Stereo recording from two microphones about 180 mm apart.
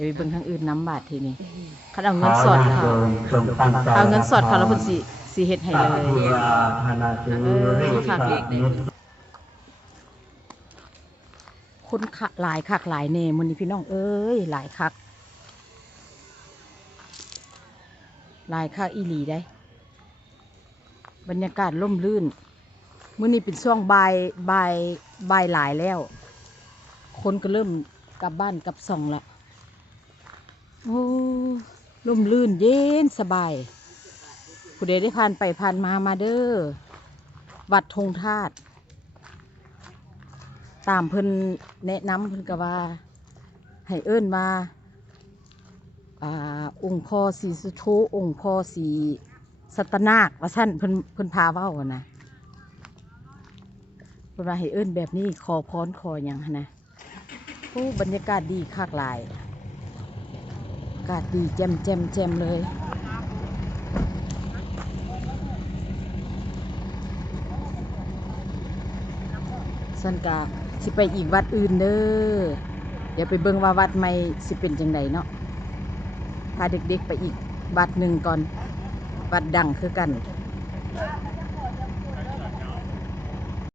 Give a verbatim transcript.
ไปเบิ่งทางอื่นน้ำบาททีนี้เขาเอาเงินสดเขาเอาเงินสดเขาแล้วเพิ่นสิสิเฮ็ดให้เลยเออค่ะคนหลายคักหลายแน่มื้อนี้พี่น้องเอ้ยหลายคักหลายคักอีหลีได้บรรยากาศร่มรื่นมื้อนี้เป็นช่วงบ่ายบ่ายบ่ายหลายแล้วคนก็เริ่มกลับบ้านกลับซ่องละโอ้ร่มรื่นเย็นสบายผู้ใดได้ผ่านไปผ่านมามาเด้อวัดธงธาตุตามเพิ่นแนะนำเพิ่นก็ว่าให้เอิ้นมาอ่าองค์พ่อศรีสุโธองค์พ่อศรีสัตนาคว่าซั่นเพิ่นเพิ่นพาเว้านะเพิ่นว่าให้เอิ้นแบบนี้ขอพรขอหยังหั่นนะโอ้บรรยากาศดีคักหลายอากาศดีแจ่มแจ่มแจ่มเลยสันกาสิไปอีกวัดอื่นเด้อเดี๋ยวไปเบิ่งว่าวัดใหม่สิเป็นจังไดเนาะพาเด็กๆไปอีกวัดหนึ่งก่อนวัดดังคือกัน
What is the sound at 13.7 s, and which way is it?
Speech, 15° left (ahead or behind).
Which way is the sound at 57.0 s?
50° left (ahead or behind).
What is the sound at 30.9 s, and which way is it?
Speech, 35° left (ahead or behind).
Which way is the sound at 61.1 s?
20° left (ahead or behind).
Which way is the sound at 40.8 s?
15° left (ahead or behind).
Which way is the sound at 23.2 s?
20° left (ahead or behind).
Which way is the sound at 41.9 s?
20° left (ahead or behind).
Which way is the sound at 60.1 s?
30° left (ahead or behind).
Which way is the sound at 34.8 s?
30° left (ahead or behind).